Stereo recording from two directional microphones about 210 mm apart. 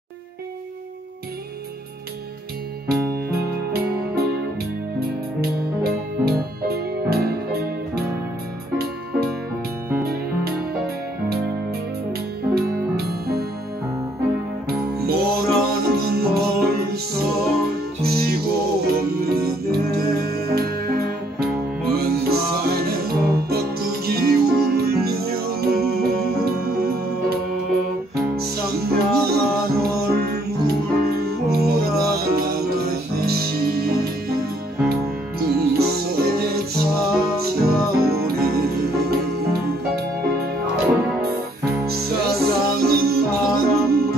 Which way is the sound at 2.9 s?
45° right (ahead or behind).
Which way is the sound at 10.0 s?
45° right (ahead or behind).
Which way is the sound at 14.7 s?
50° right (ahead or behind).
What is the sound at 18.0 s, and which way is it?
Music, 45° right (ahead or behind).